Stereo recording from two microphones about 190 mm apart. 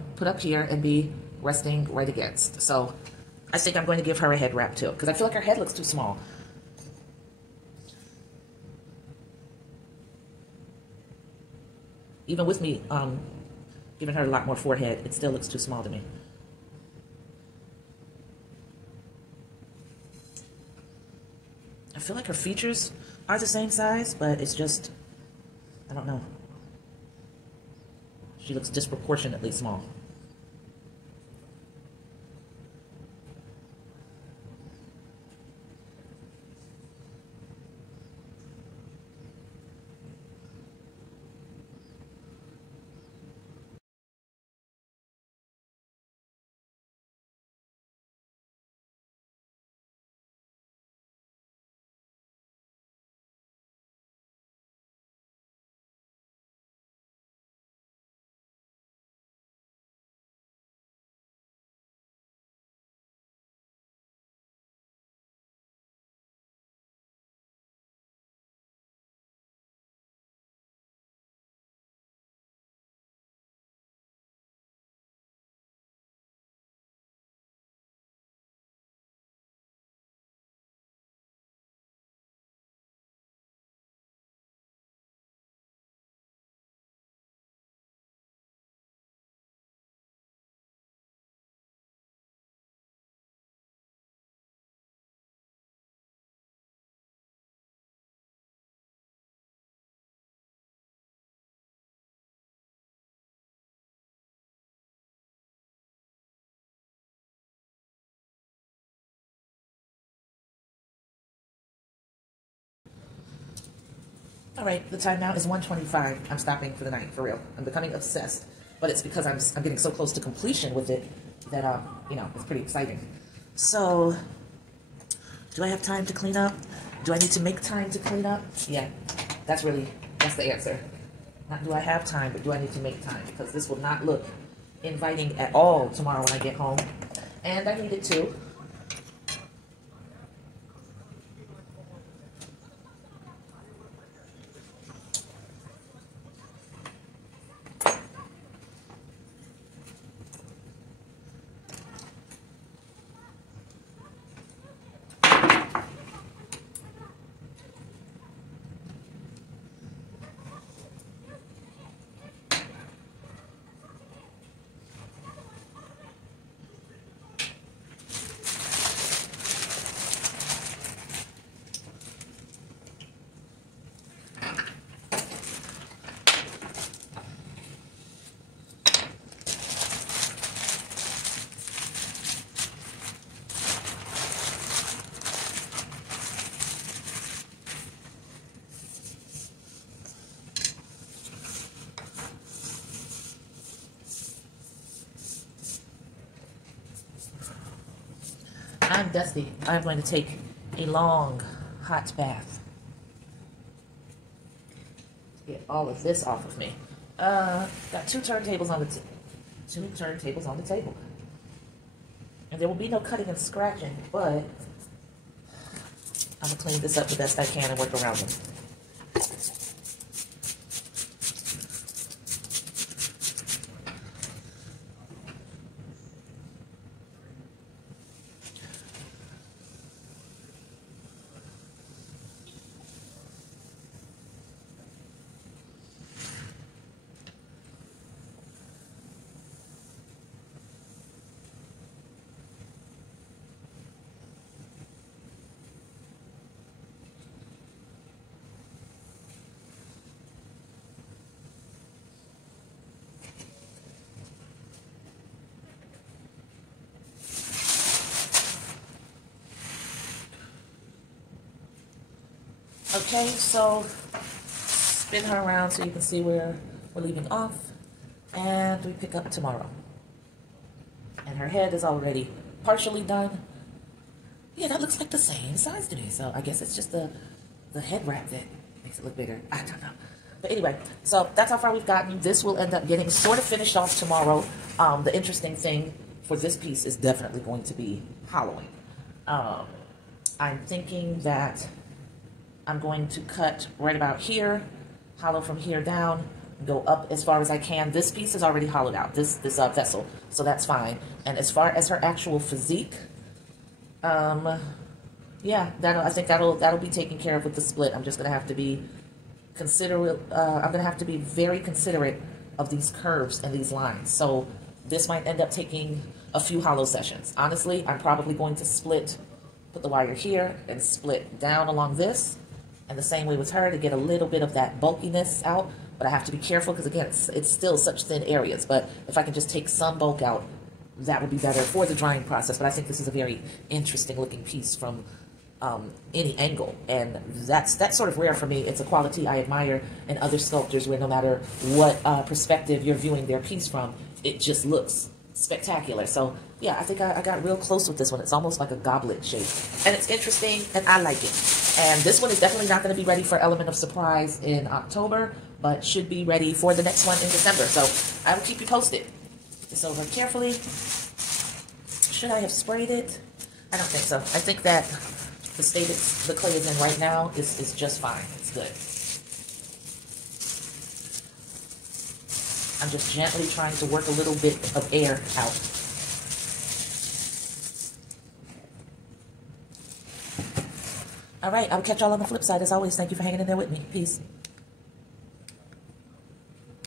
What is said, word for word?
put up here and be resting right against. So I think I'm going to give her a head wrap too, because I feel like her head looks too small. Even with me um, giving her a lot more forehead, it still looks too small to me. I feel like her features are the same size, but it's just, I don't know. She looks disproportionately small. All right, the time now is one twenty-five. I'm stopping for the night, for real. I'm becoming obsessed, but it's because I'm, I'm getting so close to completion with it that, um, you know, it's pretty exciting. So, do I have time to clean up? Do I need to make time to clean up? Yeah, that's really, that's the answer. Not do I have time, but do I need to make time? Because this will not look inviting at all tomorrow when I get home. And I need it to. I'm dusty. I'm going to take a long, hot bath. Get all of this off of me. Uh, got two turntables on the t two turntables on the table, and there will be no cutting and scratching, but I'm gonna clean this up the best I can and work around them. Okay, so spin her around so you can see where we're leaving off, and we pick up tomorrow. And her head is already partially done. Yeah, that looks like the same size to me, so I guess it's just the, the head wrap that makes it look bigger. I don't know. But anyway, so that's how far we've gotten. This will end up getting sort of finished off tomorrow. Um, the interesting thing for this piece is definitely going to be hollowing. Um, I'm thinking that I'm going to cut right about here, hollow from here down, go up as far as I can. This piece is already hollowed out, this this uh, vessel, so that's fine. And as far as her actual physique, um, yeah, that'll, I think that'll that'll be taken care of with the split. I'm just gonna have to be considerate. Uh, I'm gonna have to be very considerate of these curves and these lines. So this might end up taking a few hollow sessions. Honestly, I'm probably going to split, put the wire here, and split down along this. And the same way with her to get a little bit of that bulkiness out. But I have to be careful because, again, it's, it's still such thin areas. But if I can just take some bulk out, that would be better for the drying process. But I think this is a very interesting looking piece from um, any angle. And that's, that's sort of rare for me. It's a quality I admire in other sculptors where no matter what uh, perspective you're viewing their piece from, it just looks spectacular. So, yeah, I think I, I got real close with this one. It's almost like a goblet shape. And it's interesting, and I like it. And this one is definitely not going to be ready for Element of Surprise in October, but should be ready for the next one in December. So I will keep you posted. Put this over carefully. Should I have sprayed it? I don't think so. I think that the state the clay is in right now is, is just fine. It's good. I'm just gently trying to work a little bit of air out. All right, I'll catch y'all on the flip side. As always, thank you for hanging in there with me. Peace.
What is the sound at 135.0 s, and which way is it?
A woman's voice, 20° left (ahead or behind).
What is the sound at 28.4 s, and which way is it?
Speech, 20° left (ahead or behind).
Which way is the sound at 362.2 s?
25° left (ahead or behind).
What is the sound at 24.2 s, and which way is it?
Speech, 20° left (ahead or behind).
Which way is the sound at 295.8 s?
25° left (ahead or behind).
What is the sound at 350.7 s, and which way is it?
Speech, 15° left (ahead or behind).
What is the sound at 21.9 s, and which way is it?
Speech, 20° left (ahead or behind).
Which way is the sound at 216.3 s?
15° left (ahead or behind).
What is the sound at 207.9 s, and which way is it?
Speech, 25° left (ahead or behind).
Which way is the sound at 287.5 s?
25° left (ahead or behind).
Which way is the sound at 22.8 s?
20° left (ahead or behind).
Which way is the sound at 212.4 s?
20° left (ahead or behind).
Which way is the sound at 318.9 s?
25° left (ahead or behind).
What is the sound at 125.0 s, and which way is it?
Speech, 15° left (ahead or behind).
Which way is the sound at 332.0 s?
20° left (ahead or behind).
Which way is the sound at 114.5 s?
20° left (ahead or behind).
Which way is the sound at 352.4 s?
25° left (ahead or behind).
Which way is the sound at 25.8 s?
20° left (ahead or behind).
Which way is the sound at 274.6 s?
25° left (ahead or behind).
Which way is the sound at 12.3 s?
25° left (ahead or behind).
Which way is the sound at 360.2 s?
25° left (ahead or behind).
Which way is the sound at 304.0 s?
20° left (ahead or behind).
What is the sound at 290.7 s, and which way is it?
A woman's voice, 25° left (ahead or behind).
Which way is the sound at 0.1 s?
25° left (ahead or behind).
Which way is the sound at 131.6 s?
20° left (ahead or behind).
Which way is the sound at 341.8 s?
25° left (ahead or behind).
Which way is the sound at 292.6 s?
25° left (ahead or behind).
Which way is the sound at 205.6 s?
15° left (ahead or behind).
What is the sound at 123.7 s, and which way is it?
A woman's voice, 20° left (ahead or behind).